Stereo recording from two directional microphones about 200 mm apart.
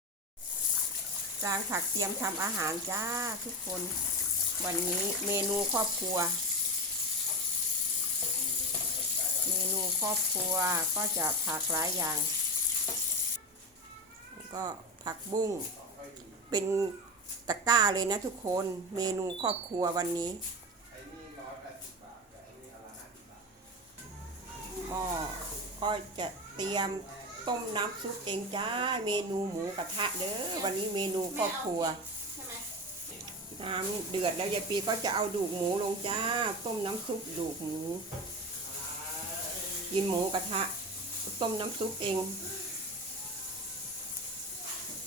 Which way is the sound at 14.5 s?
20° right (ahead or behind).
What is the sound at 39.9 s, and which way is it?
A child's voice, 25° right (ahead or behind).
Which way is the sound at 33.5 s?
25° right (ahead or behind).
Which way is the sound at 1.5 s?
15° right (ahead or behind).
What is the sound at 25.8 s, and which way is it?
A child's voice, 25° right (ahead or behind).